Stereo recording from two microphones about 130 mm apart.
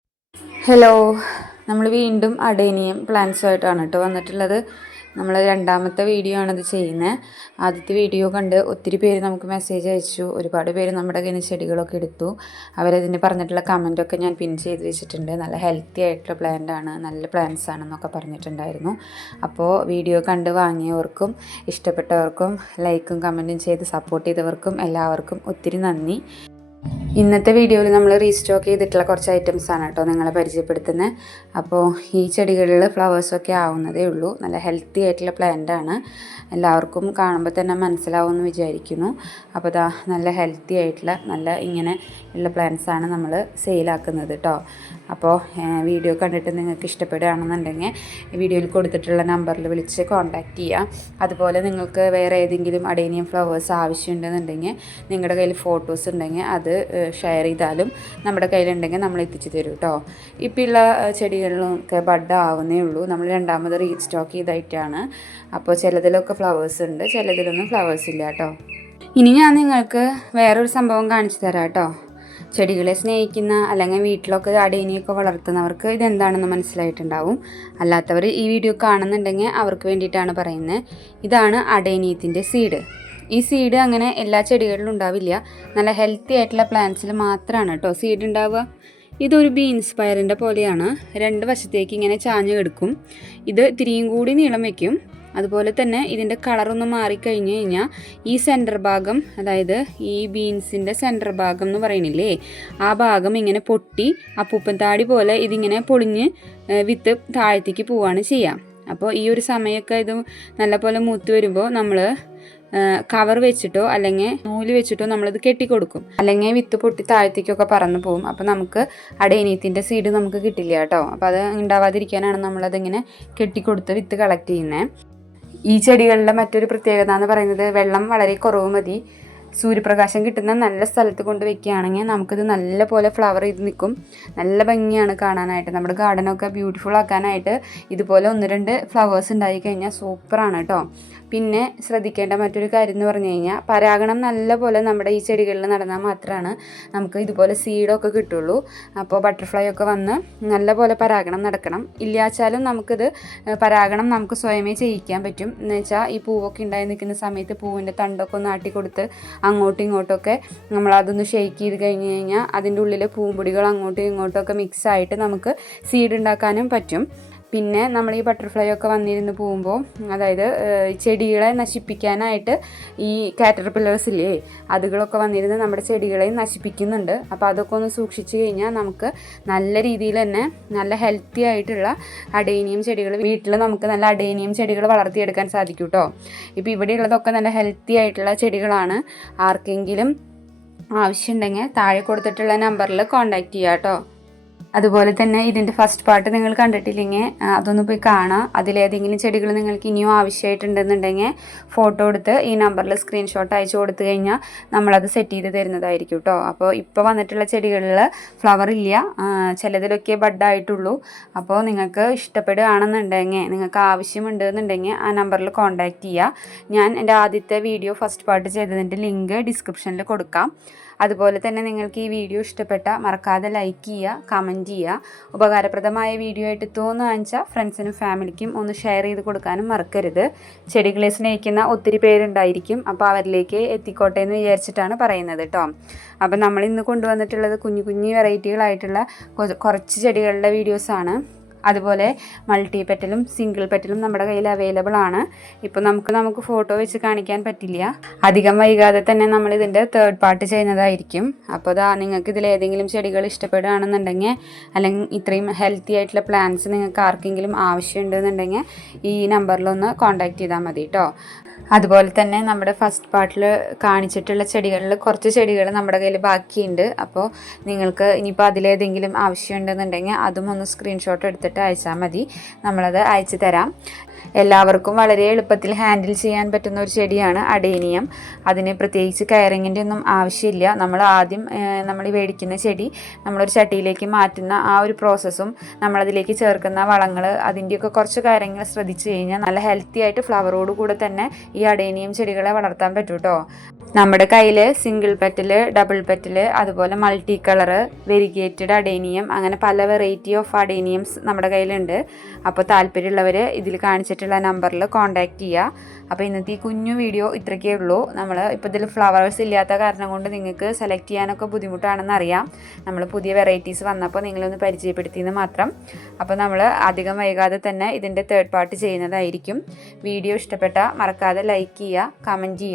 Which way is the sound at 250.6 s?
10° left (ahead or behind).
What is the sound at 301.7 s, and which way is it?
A woman's voice, 10° right (ahead or behind).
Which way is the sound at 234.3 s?
20° right (ahead or behind).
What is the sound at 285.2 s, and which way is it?
A woman's voice, 30° right (ahead or behind).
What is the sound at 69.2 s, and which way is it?
A woman's voice, centre (ahead or behind).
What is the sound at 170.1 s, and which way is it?
A woman's voice, 35° right (ahead or behind).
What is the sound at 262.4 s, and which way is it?
A woman's voice, 10° right (ahead or behind).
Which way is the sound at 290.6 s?
15° right (ahead or behind).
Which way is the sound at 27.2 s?
25° right (ahead or behind).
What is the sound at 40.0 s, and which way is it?
A woman's voice, 30° right (ahead or behind).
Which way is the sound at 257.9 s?
20° right (ahead or behind).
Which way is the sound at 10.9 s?
25° right (ahead or behind).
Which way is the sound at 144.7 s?
30° right (ahead or behind).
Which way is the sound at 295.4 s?
20° right (ahead or behind).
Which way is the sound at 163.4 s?
35° right (ahead or behind).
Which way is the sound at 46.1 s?
20° right (ahead or behind).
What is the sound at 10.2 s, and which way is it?
A woman's voice, 15° right (ahead or behind).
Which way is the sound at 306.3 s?
5° left (ahead or behind).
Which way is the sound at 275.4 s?
25° right (ahead or behind).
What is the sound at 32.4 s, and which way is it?
A woman's voice, 5° left (ahead or behind).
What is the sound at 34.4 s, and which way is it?
A woman's voice, 20° right (ahead or behind).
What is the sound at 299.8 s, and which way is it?
A woman's voice, 25° right (ahead or behind).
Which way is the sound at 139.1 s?
30° right (ahead or behind).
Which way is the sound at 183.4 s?
35° right (ahead or behind).